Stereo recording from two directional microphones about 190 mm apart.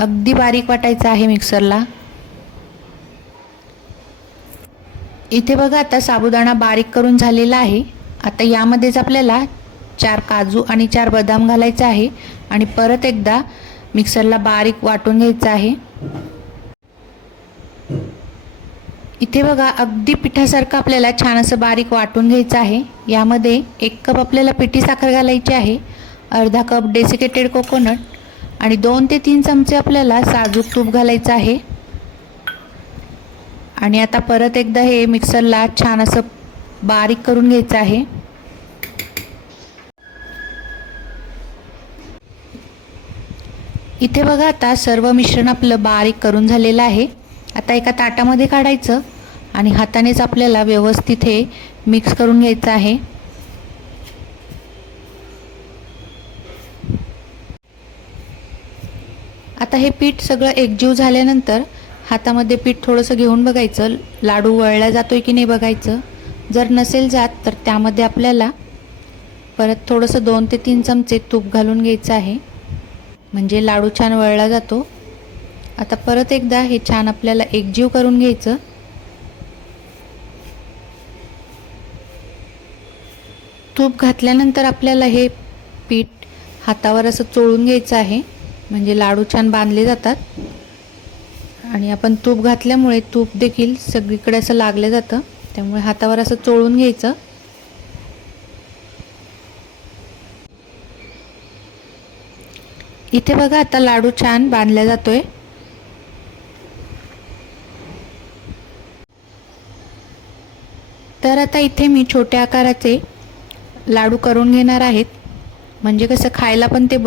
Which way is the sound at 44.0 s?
50° left (ahead or behind).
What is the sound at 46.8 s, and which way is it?
A woman's voice, 50° left (ahead or behind).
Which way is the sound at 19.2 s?
50° left (ahead or behind).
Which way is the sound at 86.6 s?
40° left (ahead or behind).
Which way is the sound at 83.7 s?
45° left (ahead or behind).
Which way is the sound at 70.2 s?
40° left (ahead or behind).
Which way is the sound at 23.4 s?
50° left (ahead or behind).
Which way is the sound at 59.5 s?
45° left (ahead or behind).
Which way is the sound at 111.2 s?
50° left (ahead or behind).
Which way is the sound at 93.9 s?
40° left (ahead or behind).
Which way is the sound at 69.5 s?
40° left (ahead or behind).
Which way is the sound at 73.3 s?
40° left (ahead or behind).